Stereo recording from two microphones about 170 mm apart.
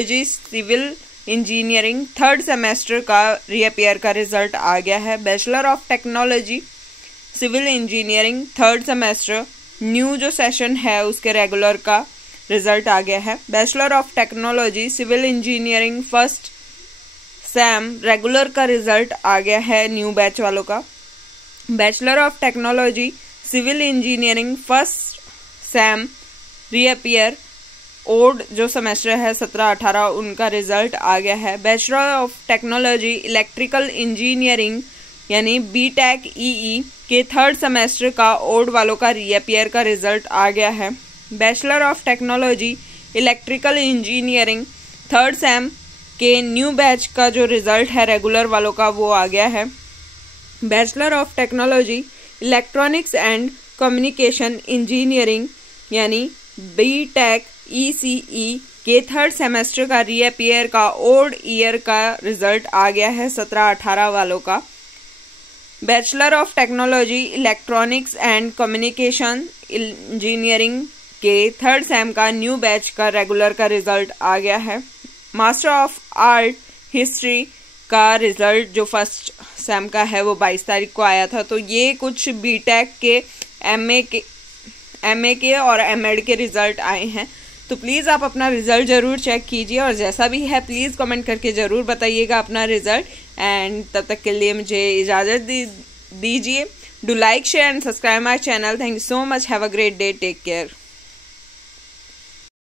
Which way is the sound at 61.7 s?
5° right (ahead or behind).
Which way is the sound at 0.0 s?
5° right (ahead or behind).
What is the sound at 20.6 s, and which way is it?
Speech, 10° right (ahead or behind).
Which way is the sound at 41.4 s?
10° right (ahead or behind).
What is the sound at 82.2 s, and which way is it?
Speech, 5° right (ahead or behind).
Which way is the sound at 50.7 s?
10° right (ahead or behind).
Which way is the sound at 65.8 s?
10° right (ahead or behind).